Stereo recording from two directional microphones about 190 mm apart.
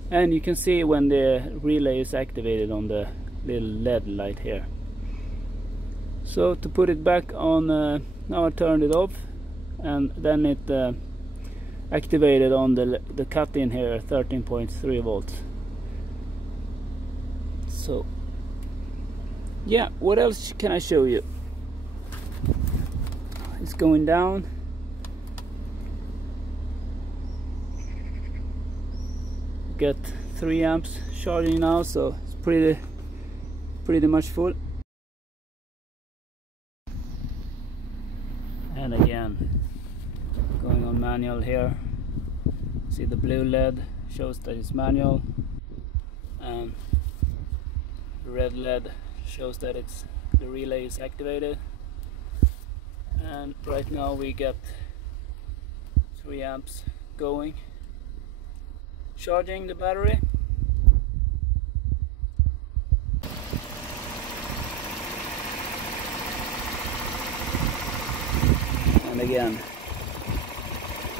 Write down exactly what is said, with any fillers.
And you can see when the relay is activated on the little L E D light here. So to put it back on, uh, now I turned it off, and then it uh, activated on the, the cut-in here, thirteen point three volts. So yeah, what else can I show you? It's going down. Got three amps charging now, so it's pretty pretty much full. And again, going on manual here. See the blue L E D shows that it's manual, and the red L E D shows that it's the relay is activated. And right now we get three amps going, charging the battery. And again,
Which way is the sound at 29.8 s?
5° right (ahead or behind).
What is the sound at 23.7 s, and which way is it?
Speech, 15° right (ahead or behind).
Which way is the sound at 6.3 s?
5° right (ahead or behind).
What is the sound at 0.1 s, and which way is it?
Speech, 10° right (ahead or behind).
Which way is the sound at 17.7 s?
25° right (ahead or behind).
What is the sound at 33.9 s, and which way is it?
Speech, 15° right (ahead or behind).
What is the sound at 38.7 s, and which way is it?
Vehicle, 35° left (ahead or behind).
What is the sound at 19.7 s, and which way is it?
Speech, 20° right (ahead or behind).